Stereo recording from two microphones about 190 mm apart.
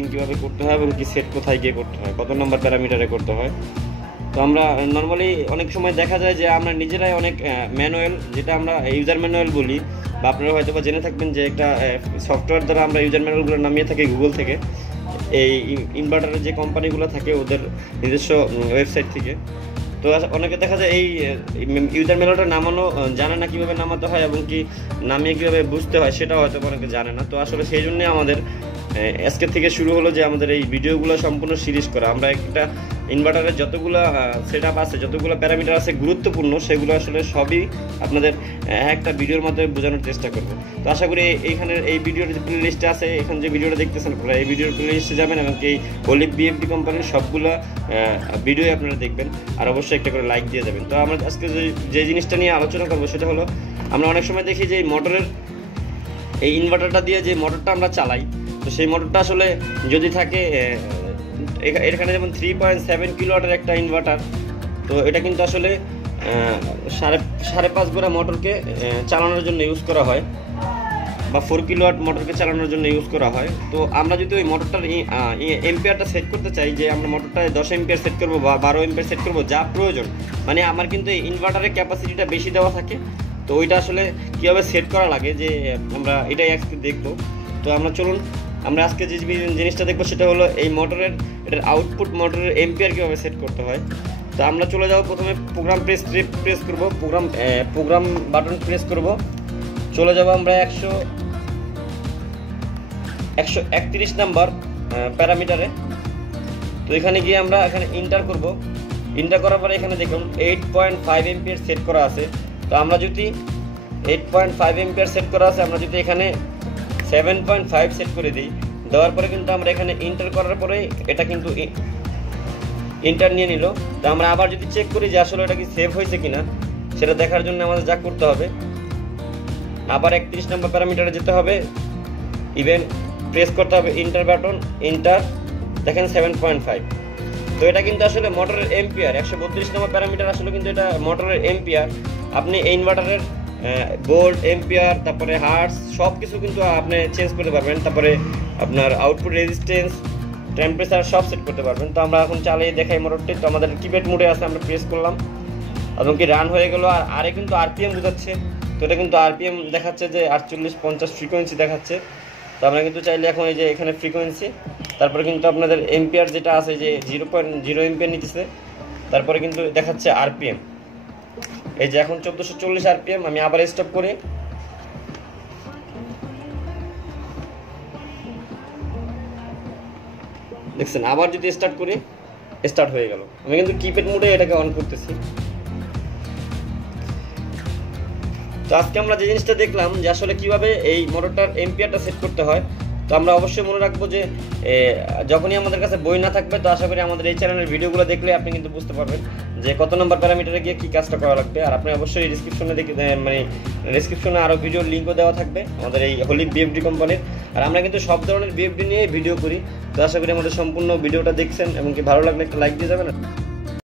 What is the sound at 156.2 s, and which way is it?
A man's voice, 35° right (ahead or behind).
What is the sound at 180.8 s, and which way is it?
A man's voice, 35° right (ahead or behind).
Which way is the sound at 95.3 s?
40° right (ahead or behind).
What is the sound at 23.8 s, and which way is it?
Speech, 35° right (ahead or behind).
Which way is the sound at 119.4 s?
35° right (ahead or behind).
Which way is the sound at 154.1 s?
35° right (ahead or behind).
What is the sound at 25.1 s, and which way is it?
Speech, 45° right (ahead or behind).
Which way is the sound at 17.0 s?
35° right (ahead or behind).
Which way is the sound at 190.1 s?
30° right (ahead or behind).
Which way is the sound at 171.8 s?
35° right (ahead or behind).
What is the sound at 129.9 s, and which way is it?
Speech, 35° right (ahead or behind).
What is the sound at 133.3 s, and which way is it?
Speech, 35° right (ahead or behind).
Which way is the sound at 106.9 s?
30° right (ahead or behind).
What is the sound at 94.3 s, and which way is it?
Speech, 45° right (ahead or behind).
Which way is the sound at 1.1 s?
35° right (ahead or behind).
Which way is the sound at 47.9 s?
40° right (ahead or behind).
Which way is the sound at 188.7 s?
40° right (ahead or behind).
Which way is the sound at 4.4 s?
30° right (ahead or behind).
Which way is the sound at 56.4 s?
40° right (ahead or behind).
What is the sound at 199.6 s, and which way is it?
Speech, 30° right (ahead or behind).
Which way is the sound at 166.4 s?
30° right (ahead or behind).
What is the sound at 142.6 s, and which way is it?
Speech, 30° right (ahead or behind).